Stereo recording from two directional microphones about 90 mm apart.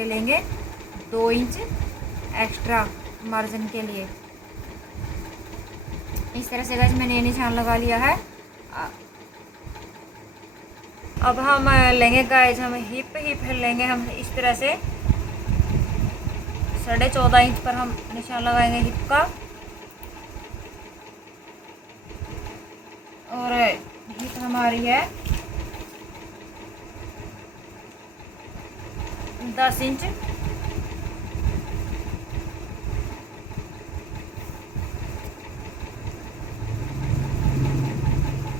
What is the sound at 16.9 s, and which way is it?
A woman's voice, 10° right (ahead or behind).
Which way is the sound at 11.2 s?
15° right (ahead or behind).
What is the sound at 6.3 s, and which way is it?
A woman's voice, 30° right (ahead or behind).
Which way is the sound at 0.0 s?
30° right (ahead or behind).